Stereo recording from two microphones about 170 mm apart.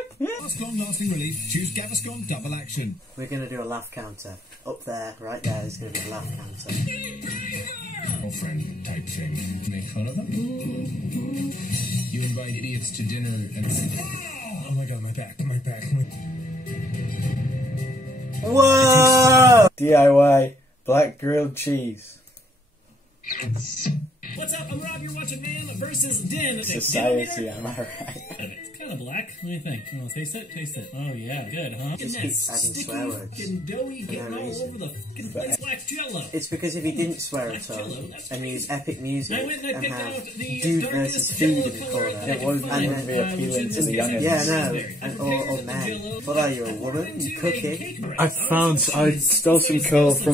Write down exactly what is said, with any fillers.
Gaviscon lasting relief. Choose Gaviscon double action. We're going to do a laugh counter. Up there, right there, is going to be a laugh counter. Girlfriend type thing. Make fun of them? You invite idiots to dinner and... Oh my god, my back, my back. My... Whoa! D I Y black grilled cheese. What's up? I'm Rob. You're watching Man versus Din. Society, am I right? It's kind of black. What do you think? Oh, taste it? Taste it. Oh, yeah. Good, huh? Just keep adding swear words. Fucking doughy, getting all over the fucking place. Black jello. It's because if he didn't swear at all and use epic music and, and have dude versus food in the corner, it wouldn't and be appealing to the youngins. Yeah, no. And, or, or men. But are you a woman? You cooking? I found, I stole some coal from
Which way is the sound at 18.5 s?
20° right (ahead or behind).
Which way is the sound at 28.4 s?
55° left (ahead or behind).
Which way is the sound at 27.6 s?
10° left (ahead or behind).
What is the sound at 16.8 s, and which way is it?
Music, 55° left (ahead or behind).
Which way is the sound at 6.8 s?
55° left (ahead or behind).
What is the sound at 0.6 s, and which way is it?
Music, 55° left (ahead or behind).